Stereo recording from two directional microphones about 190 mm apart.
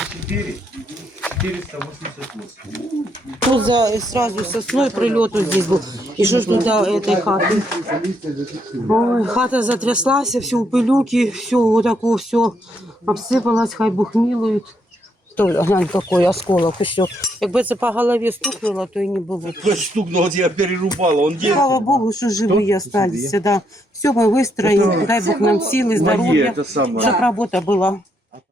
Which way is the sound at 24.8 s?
60° right (ahead or behind).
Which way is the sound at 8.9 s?
5° right (ahead or behind).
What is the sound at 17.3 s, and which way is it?
Speech, centre (ahead or behind).